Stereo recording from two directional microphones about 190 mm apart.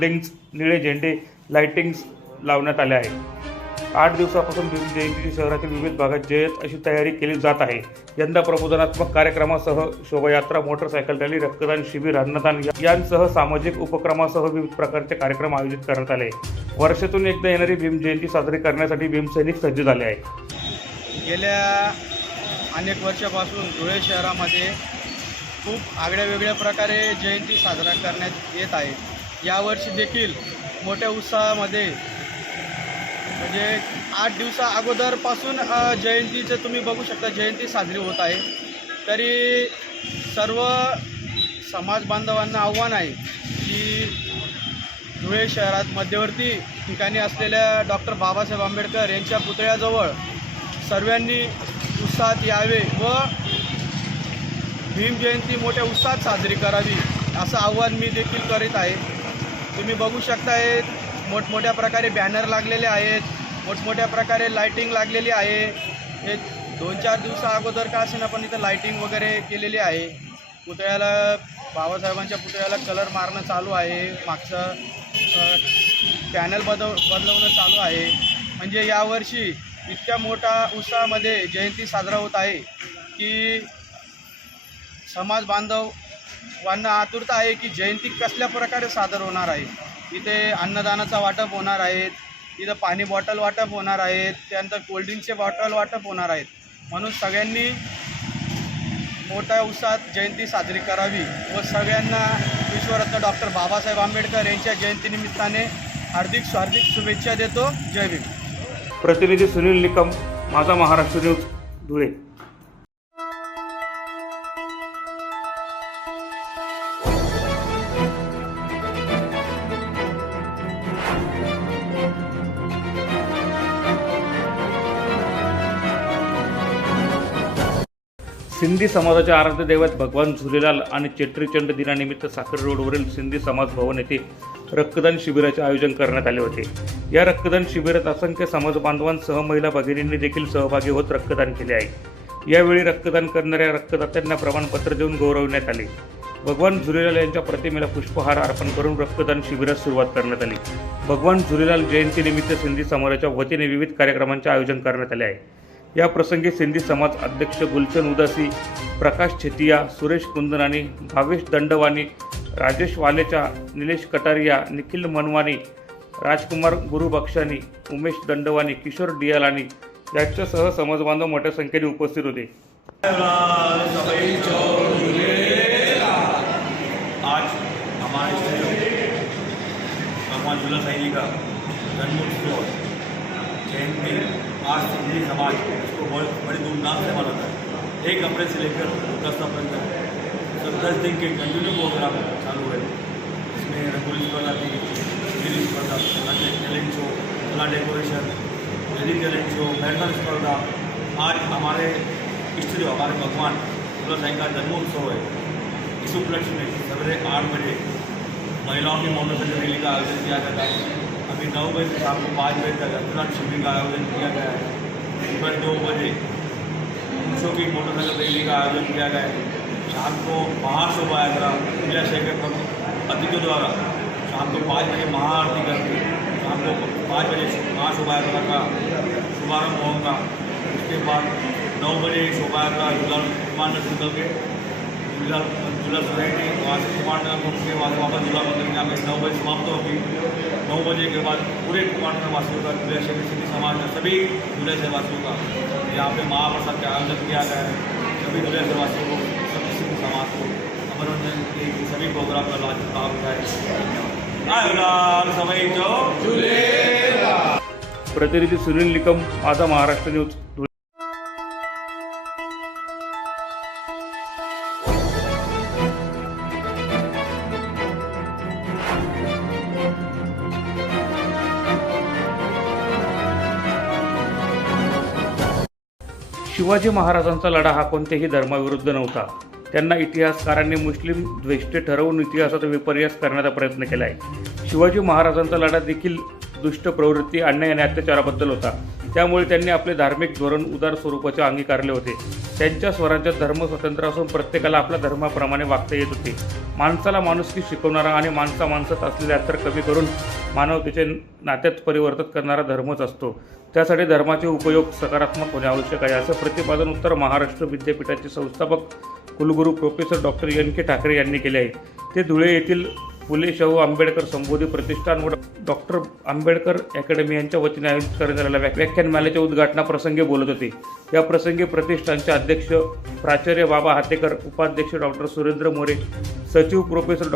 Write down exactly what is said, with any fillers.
Hoardings, निळे झेंडे, lightings लावण्यात आले आहे। आठ दिवसापासून भीम जयंतीची शहरातील विविध भागात जयत अशी तयारी केली जात आहे। यंदा प्रबोधनात्मक कार्यक्रमासह शोभायात्रा, मोटरसायकल रॅली, रक्तदान शिबिर, अन्नदान यांसह सामाजिक उपक्रमासह विविध प्रकारचे कार्यक्रम आयोजित करण्यात आले। वर्षातून एकदा येणारी भीम जयंती साजरी करण्यासाठी भीमसैनिक सज्ज झाले आहे। गेल्या अनेक वर्षापासून धुळे शहरामध्ये खूप आगळ्या वेगळ्या प्रकारे जयंती साजरा करण्यात येत आहे। यावर्षी देखील मोठ्या उत्साहामध्ये म्हणजे आठ दिवसा अगोदरपासून जयंतीचं तुम्ही बघू शकता जयंती साजरी होत आहे। तरी सर्व समाज बांधवांना आव्हान आहे की धुळे शहरात मध्यवर्ती ठिकाणी असलेल्या डॉक्टर बाबासाहेब आंबेडकर यांच्या पुतळ्याजवळ सर्वांनी उत्साहात यावे व भीम जयंती मोठ्या उत्साहात साजरी करावी असं आव्हान मी देखील करीत आहे। तुम्ही बघू शकताय मोठमोठ्या प्रकारे बॅनर लागलेले आहेत, मोठमोठ्या प्रकारे लाइटिंग लागलेली आहे। हे दोन चार दिवसा अगोदर का असेना पण इथं लाइटिंग वगैरे केलेली आहे। पुतळ्याला बाबासाहेबांच्या पुतळ्याला कलर मारणं चालू आहे, मागचं पॅनल बदल बदलवणं चालू आहे। म्हणजे यावर्षी इतक्या मोठा उत्साहामध्ये जयंती साजरा होत आहे की समाज बांधवांना आतुरता आहे की जयंती कसल्या प्रकारे सादर होणार आहे। इथे अन्नदानाचा वाटप होणार आहेत, इथं पाणी बॉटल वाटप होणार आहेत, त्यानंतर कोल्ड्रिंकचे बॉटल वाटप होणार आहेत। म्हणून सगळ्यांनी मोठ्या उत्साहात जयंती साजरी करावी व सगळ्यांना विश्वरत्न डॉक्टर बाबासाहेब आंबेडकर यांच्या जयंतीनिमित्ताने हार्दिक हार्दिक शुभेच्छा देतो। जय भीम। प्रतिनिधी सुनील निकम, माझा महाराष्ट्र न्यूज, धुळे। सिंधी समाजाचे आराध्य दैवत भगवान झुलेलाल आणि चेट्रीचंड दिनानिमित्त साखर रोडवरील सिंधी समाज भवन येथे रक्तदान शिबिराचे आयोजन करण्यात आले होते। या रक्तदान शिबिरात असंख्य समाज बांधवांसह महिला भगिनींनी देखील सहभागी होत रक्तदान केले आहे। यावेळी रक्तदान करणाऱ्या रक्तदात्यांना प्रमाणपत्र देऊन गौरविण्यात आले। भगवान झुलेलाल यांच्या प्रतिमेला पुष्पहार अर्पण करून रक्तदान शिबिरास सुरुवात करण्यात आली। भगवान झुलेलाल जयंतीनिमित्त सिंधी समाजाच्या वतीने विविध कार्यक्रमांचे आयोजन करण्यात आले आहे। या प्रसंगी सिंधी समाज अध्यक्ष गुलशन उदासी, प्रकाश छेतिया, सुरेश कुंदनानी, भावेश दंडवानी, राजेश वालेचा, निलेश कटारिया, निखिल मनवानी, राजकुमार गुरुबक्षानी, उमेश दंडवानी, किशोर डियालानी यांच्यासह समाजबांधव मोठ्या संख्येने उपस्थित होते. आज हमारे भगवान झूला साईं जी का जन्मोत्सव जयंती आज सिंधी समाज उसको बड़ी धूमधाम से मनाता है. एक अप्रैल से लेकर दस अप्रैल तक तो दस दिन के कंटिन्यू प्रोग्राम चालू है. इसमें रंगोली स्पर्धा थी, गिरी स्पर्धा, टैलेंट शो, कला डेकोरेशन, वेदी टैलेंट शो, मैराथन स्पर्धा. आज हमारे इष्ट देव हमारे भगवान झूला साईं का जन्मोत्सव है. इस उपलक्ष्य में सवेरे आठ बजे महिलाओं की मोटरसाइकिल रैली का आयोजन किया जाता है. अभी नौ बजे से शाम को पाँच बजे तक रक्तदान शिविर का आयोजन किया गया है. सुबह दो बजे पुरुषों की मोटरसाइकिल रैली का आयोजन किया गया है. शाम को महाशोभा यात्रा जिला शहर के प्रमुख अतिथियों द्वारा शाम को पाँच बजे महाआरती करके शाम को पाँच बजे महाशोभा यात्रा का शुभारंभ होगा. उसके बाद नौ बजे शोभा यात्रा झूला विमान से निकल के झूला झूला सोसाइटी वहाँ से कुमारनगर घूम के वहाँ से वापस झूला मंदिर यहाँ में नौ बजे समाप्त होगी. नौ बजे के बाद पूरे कुमारनगर वासियों का झूला शहर सिंधी समाज का सभी झूले से वासियों का यहाँ पे महाप्रसाद का आयोजन किया गया है. सभी झूले से वासियों को सभी सिंधी समाज को मनोरंजन के सभी प्रोग्राम का लाभ उठाए. सभी जो प्रतिनिधि सुनील निकम, माझा महाराष्ट्र न्यूज. शिवाजी महाराजांचा लढा हा कोणत्याही धर्माविरुद्ध नव्हता. त्यांना इतिहासकारांनी मुस्लिम द्वेष्टे ठरवून इतिहासाचा विपर्यास करण्याचा प्रयत्न केला आहे. शिवाजी महाराजांचा लढा देखील दुष्ट प्रवृत्ती, अन्याय आणि अत्याचाराबद्दल होता. त्यामुळे त्यांनी आपले धार्मिक धोरण उदार स्वरूपाचे अंगीकारले होते. त्यांच्या स्वराज्यात धर्म स्वतंत्र असून प्रत्येकाला आपल्या धर्माप्रमाणे वागता येत होते. माणसाला माणुसकी शिकवणारा आणि माणसा माणसात असलेले अंतर कमी करून मानवतेचे नात्यात परिवर्तित करणारा धर्मच असतो. त्यासाठी धर्माचे उपयोग सकारात्मक होणे आवश्यक आहे, असं प्रतिपादन उत्तर महाराष्ट्र विद्यापीठाचे संस्थापक कुलगुरू प्रोफेसर डॉक्टर एन के ठाकरे यांनी केले आहे. ते धुळे येथील फुले शाहू आंबेडकर संबोधी प्रतिष्ठान व डॉक्टर आंबेडकर अकॅडमी यांच्या वतीने आयोजित करण्यात आलेल्या व्याख्यानमालेच्या उद्घाटनाप्रसंगी बोलत होते. या प्रसंगी प्रतिष्ठानचे अध्यक्ष प्राचार्य बाबा हातेकर, उपाध्यक्ष डॉक्टर सुरेंद्र मोरे, सचिव प्रोफेसर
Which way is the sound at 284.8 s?
10° left (ahead or behind).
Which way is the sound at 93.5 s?
15° right (ahead or behind).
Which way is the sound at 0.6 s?
Centre (ahead or behind).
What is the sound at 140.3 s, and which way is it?
Speech, centre (ahead or behind).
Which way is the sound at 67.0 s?
20° right (ahead or behind).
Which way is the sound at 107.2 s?
20° right (ahead or behind).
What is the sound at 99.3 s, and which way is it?
Speech, 20° right (ahead or behind).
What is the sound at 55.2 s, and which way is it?
Speech, 20° right (ahead or behind).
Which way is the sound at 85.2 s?
20° right (ahead or behind).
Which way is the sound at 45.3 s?
20° right (ahead or behind).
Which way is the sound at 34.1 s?
20° right (ahead or behind).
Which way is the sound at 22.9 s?
20° right (ahead or behind).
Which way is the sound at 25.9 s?
20° right (ahead or behind).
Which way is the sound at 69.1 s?
20° right (ahead or behind).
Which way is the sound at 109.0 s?
Centre (ahead or behind).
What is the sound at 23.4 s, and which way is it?
Speech, 20° right (ahead or behind).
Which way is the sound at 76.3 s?
15° right (ahead or behind).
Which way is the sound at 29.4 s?
20° right (ahead or behind).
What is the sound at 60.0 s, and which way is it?
Speech, 15° right (ahead or behind).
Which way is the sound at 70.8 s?
20° right (ahead or behind).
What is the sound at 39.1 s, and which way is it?
Speech, 20° right (ahead or behind).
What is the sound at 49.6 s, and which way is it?
Speech, 20° right (ahead or behind).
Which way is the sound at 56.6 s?
20° right (ahead or behind).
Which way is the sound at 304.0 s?
Centre (ahead or behind).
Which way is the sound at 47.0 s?
20° right (ahead or behind).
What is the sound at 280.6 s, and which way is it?
Speech, centre (ahead or behind).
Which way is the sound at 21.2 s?
20° right (ahead or behind).